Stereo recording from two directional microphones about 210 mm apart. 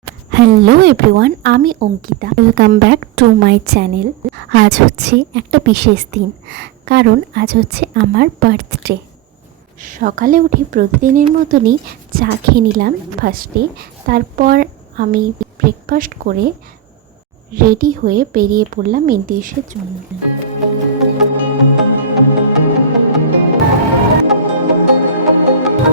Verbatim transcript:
Hello everyone, আমি Ankita. Welcome back to my channel. আজ হচ্ছে একটা বিশেষ দিন, কারণ আজ হচ্ছে আমার বার্থডে। সকালে উঠে প্রতিদিনের মতনই চা খেয়ে নিলাম ফার্স্টে, তারপর আমি ব্রেকফাস্ট করে রেডি হয়ে বেরিয়ে পড়লাম এনটিএসের জন্য।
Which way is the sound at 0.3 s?
55° right (ahead or behind).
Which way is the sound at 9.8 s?
40° right (ahead or behind).